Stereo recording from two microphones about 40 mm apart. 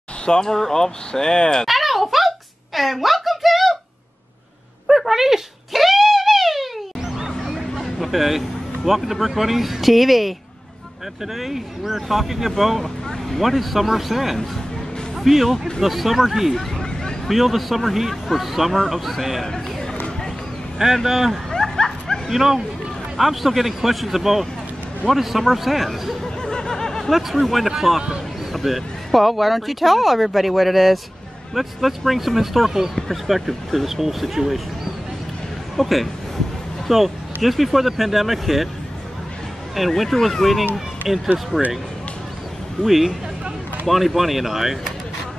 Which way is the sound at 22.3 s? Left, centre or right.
Centre.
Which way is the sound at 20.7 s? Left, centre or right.
Centre.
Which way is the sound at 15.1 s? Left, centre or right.
Centre.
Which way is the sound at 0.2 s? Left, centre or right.
Centre.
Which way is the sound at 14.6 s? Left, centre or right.
Centre.